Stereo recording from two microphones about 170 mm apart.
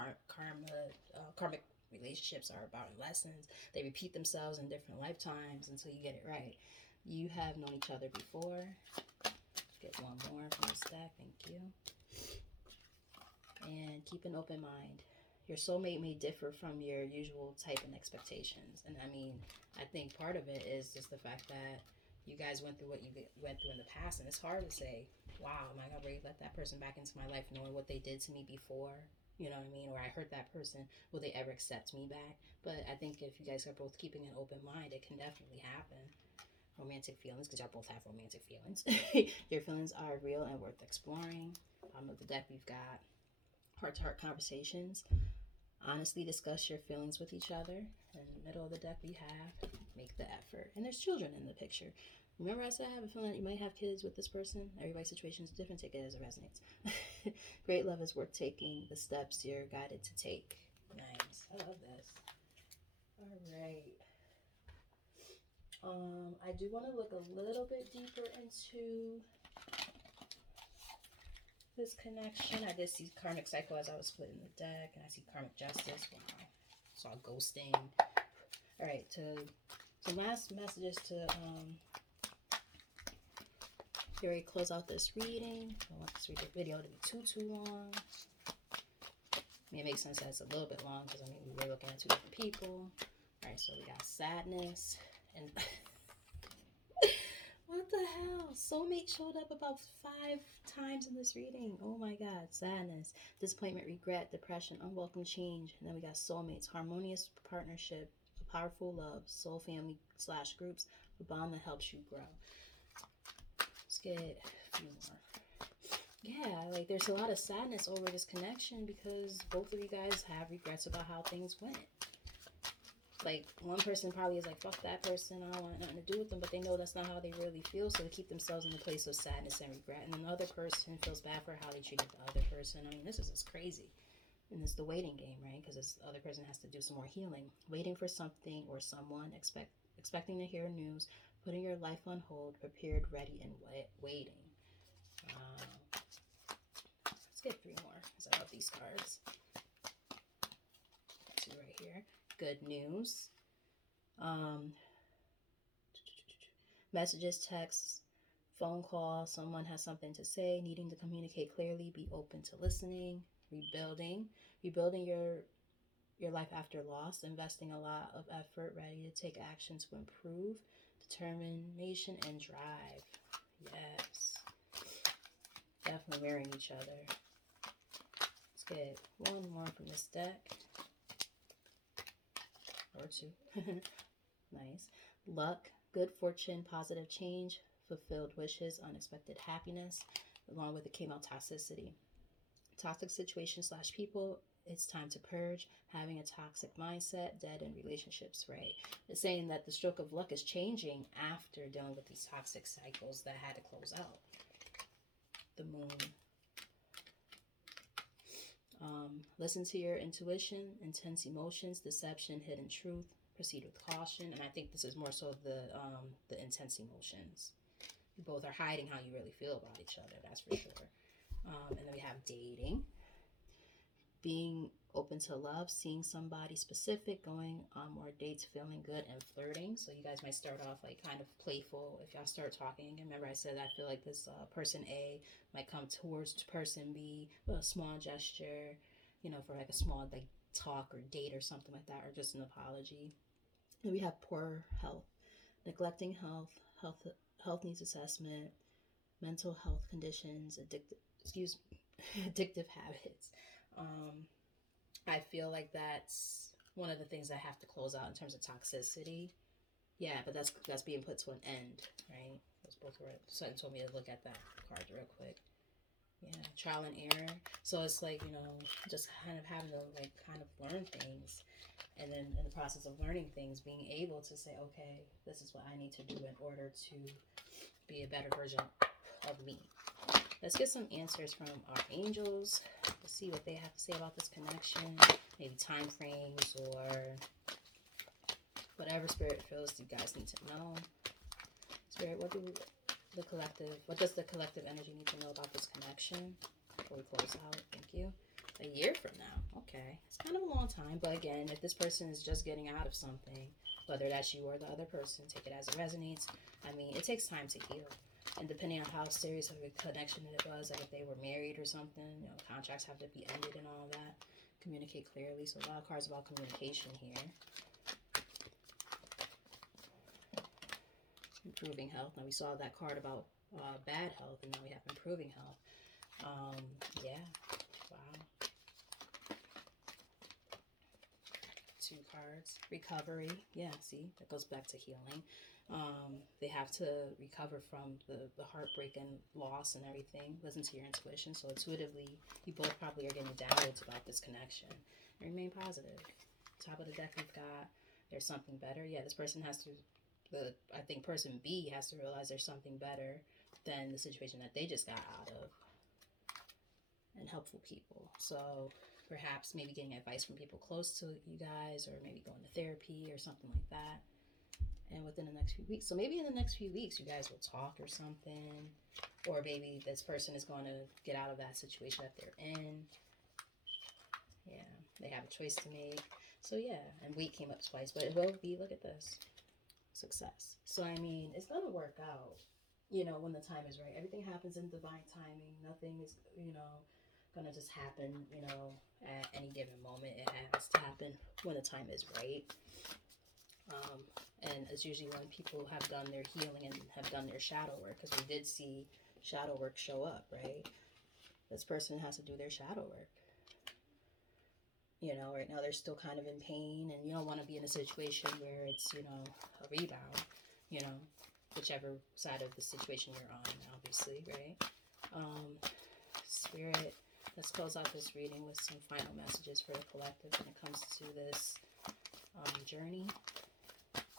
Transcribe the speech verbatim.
karma, uh, karmic relationships are about lessons. They repeat themselves in different lifetimes until you get it right. You have known each other before. Get one more from this deck. Thank you. And keep an open mind. Your soulmate may differ from your usual type and expectations. And I mean, I think part of it is just the fact that you guys went through what you went through in the past. And it's hard to say, wow, am I going to let that person back into my life knowing what they did to me before? You know what I mean? Or I hurt that person. Will they ever accept me back? But I think if you guys are both keeping an open mind, it can definitely happen. Romantic feelings, because y'all both have romantic feelings. Your feelings are real and worth exploring. Um, of the deck, we've got heart-to-heart conversations. Honestly discuss your feelings with each other. In the middle of the deck, we have make the effort. And there's children in the picture. Remember I said I have a feeling that you might have kids with this person? Everybody's situation is different. Take it as it resonates. Great love is worth taking the steps you're guided to take. Nice. I love this. All right. Um, I do want to look a little bit deeper into this connection. I did see karmic cycle as I was splitting the deck, and I see karmic justice. Wow. Saw ghosting. All right, to some last messages to um here we close out this reading. I don't want this video to be too too long. I mean, it makes sense that it's a little bit long because I mean we were looking at two different people. All right, so we got sadness and what the hell? Soulmate showed up about five times in this reading. Oh my God. Sadness, disappointment, regret, depression, unwelcome change. And then we got soulmates, harmonious partnership, a powerful love, soul family slash groups, a bond that helps you grow. Let's get a few more. Yeah, like there's a lot of sadness over this connection because both of you guys have regrets about how things went. Like, one person probably is like, fuck that person, I don't want nothing to do with them, but they know that's not how they really feel, so they keep themselves in a place of sadness and regret. And another person feels bad for how they treated the other person. I mean, this is just crazy. And it's the waiting game, right? Because this other person has to do some more healing. Waiting for something or someone, expect, expecting to hear news, putting your life on hold, prepared, ready, and wait, waiting. Uh, let's get three more, because I love these cards. Let's see right here. Good news. Um, messages, texts, phone call. Someone has something to say, needing to communicate clearly. Be open to listening. Rebuilding. Rebuilding your your life after loss. Investing a lot of effort. Ready to take action to improve. Determination and drive. Yes. Definitely marrying each other. Let's get one more from this deck. Or two. Nice. Luck, good fortune, positive change, fulfilled wishes, unexpected happiness, along with it came out toxicity. Toxic situation slash people, it's time to purge, having a toxic mindset, dead in relationships, right? It's saying that the stroke of luck is changing after dealing with these toxic cycles that had to close out. The moon. Um, listen to your intuition, intense emotions, deception, hidden truth. Proceed with caution. And I think this is more so the um, the intense emotions. You both are hiding how you really feel about each other. That's for sure. Um, and then we have dating. being open to love, seeing somebody specific, going on more dates, feeling good, and flirting. So you guys might start off like kind of playful if y'all start talking. Remember I said I feel like this uh, person A might come towards person B with a small gesture, you know, for like a small like talk or date or something like that, or just an apology. And we have poor health, neglecting health, health, health needs assessment, mental health conditions, addictive, excuse me, addictive habits. Um, I feel like that's one of the things I have to close out in terms of toxicity. Yeah, but that's that's being put to an end, right? Those both were. Sutton told me to look at that card real quick. Yeah, trial and error. So it's like, you know, just kind of having to like kind of learn things, and then in the process of learning things, being able to say, okay, this is what I need to do in order to be a better version of me. Let's get some answers from our angels. Let's see what they have to say about this connection. Maybe time frames or whatever Spirit feels you guys need to know. Spirit, what do the collective, what does the collective energy need to know about this connection before we close out? Thank you. A year from now. Okay. It's kind of a long time. But again, if this person is just getting out of something, whether that's you or the other person, take it as it resonates. I mean, it takes time to heal. And depending on how serious of a connection it was, like if they were married or something, you know, contracts have to be ended and all that. Communicate clearly. So a lot of cards about communication here. Improving health. Now we saw that card about uh, bad health, and now we have improving health. Um, yeah. Wow. Two cards. Recovery. Yeah, see, that goes back to healing. Um, they have to recover from the, the heartbreak and loss and everything. Listen to your intuition. So intuitively, you both probably are getting downloads about this connection. And remain positive. Top of the deck, we've got there's something better. Yeah, this person has to, the I think person B has to realize there's something better than the situation that they just got out of. And helpful people. So perhaps maybe getting advice from people close to you guys, or maybe going to therapy or something like that. And within the next few weeks. So maybe in the next few weeks, you guys will talk or something. Or maybe this person is going to get out of that situation that they're in. Yeah, they have a choice to make. So yeah, and weight came up twice. But it will be, look at this, success. So I mean, it's going to work out, you know, when the time is right. Everything happens in divine timing. Nothing is, you know, going to just happen, you know, at any given moment. It has to happen when the time is right. Um, and it's usually when people have done their healing and have done their shadow work, because we did see shadow work show up, right? This person has to do their shadow work. You know, right now they're still kind of in pain, and you don't want to be in a situation where it's, you know, a rebound, you know, whichever side of the situation you're on, obviously, right? Um, Spirit, let's close out this reading with some final messages for the collective when it comes to this um, journey.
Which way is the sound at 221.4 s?
55° left (ahead or behind).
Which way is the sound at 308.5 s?
50° left (ahead or behind).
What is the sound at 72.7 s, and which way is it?
Speech, 60° left (ahead or behind).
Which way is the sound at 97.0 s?
50° left (ahead or behind).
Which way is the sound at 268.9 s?
65° left (ahead or behind).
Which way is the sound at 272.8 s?
55° left (ahead or behind).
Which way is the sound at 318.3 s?
25° left (ahead or behind).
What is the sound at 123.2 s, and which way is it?
Speech, 50° left (ahead or behind).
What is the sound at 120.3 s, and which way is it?
Speech, 50° left (ahead or behind).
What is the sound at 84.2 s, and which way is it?
Speech, 50° left (ahead or behind).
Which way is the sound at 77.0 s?
60° left (ahead or behind).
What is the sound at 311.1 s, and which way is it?
Speech, 50° left (ahead or behind).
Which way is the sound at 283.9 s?
25° left (ahead or behind).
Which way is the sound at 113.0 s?
20° left (ahead or behind).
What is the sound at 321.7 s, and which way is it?
Speech, 60° left (ahead or behind).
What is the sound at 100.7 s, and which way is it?
Speech, 55° left (ahead or behind).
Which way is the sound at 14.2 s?
55° left (ahead or behind).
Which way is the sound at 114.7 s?
20° left (ahead or behind).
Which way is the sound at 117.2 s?
50° left (ahead or behind).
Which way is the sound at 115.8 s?
50° left (ahead or behind).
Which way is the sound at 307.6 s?
25° left (ahead or behind).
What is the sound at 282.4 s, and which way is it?
Speech, 50° left (ahead or behind).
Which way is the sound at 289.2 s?
50° left (ahead or behind).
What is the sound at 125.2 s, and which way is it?
Speech, 45° left (ahead or behind).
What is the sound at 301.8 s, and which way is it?
Speech, 55° left (ahead or behind).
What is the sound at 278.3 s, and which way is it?
Speech, 30° left (ahead or behind).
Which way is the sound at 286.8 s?
25° left (ahead or behind).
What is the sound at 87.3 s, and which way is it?
Shuffling cards, 20° left (ahead or behind).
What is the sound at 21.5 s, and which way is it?
Speech, 60° left (ahead or behind).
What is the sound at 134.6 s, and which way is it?
Speech, 45° left (ahead or behind).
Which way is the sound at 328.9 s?
25° left (ahead or behind).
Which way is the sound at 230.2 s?
50° left (ahead or behind).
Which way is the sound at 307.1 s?
50° left (ahead or behind).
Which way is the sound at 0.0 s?
55° left (ahead or behind).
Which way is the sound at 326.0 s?
25° left (ahead or behind).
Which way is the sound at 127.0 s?
20° left (ahead or behind).